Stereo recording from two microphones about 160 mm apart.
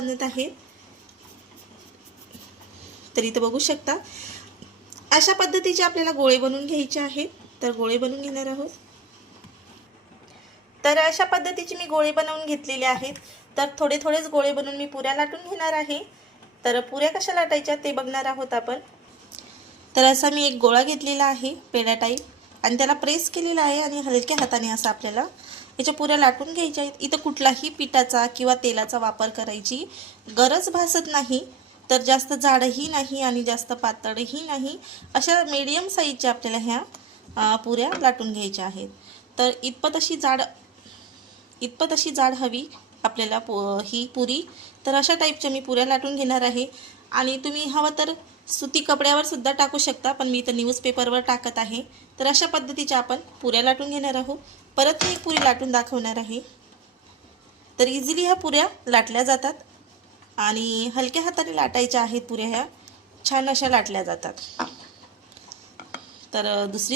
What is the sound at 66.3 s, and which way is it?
A woman's voice, 40° right (ahead or behind).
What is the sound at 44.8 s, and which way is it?
A woman's voice, 40° right (ahead or behind).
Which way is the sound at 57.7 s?
40° right (ahead or behind).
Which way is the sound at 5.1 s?
45° right (ahead or behind).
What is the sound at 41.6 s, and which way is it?
A woman's voice, 35° right (ahead or behind).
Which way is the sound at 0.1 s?
55° right (ahead or behind).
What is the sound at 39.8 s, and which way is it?
A woman's voice, 35° right (ahead or behind).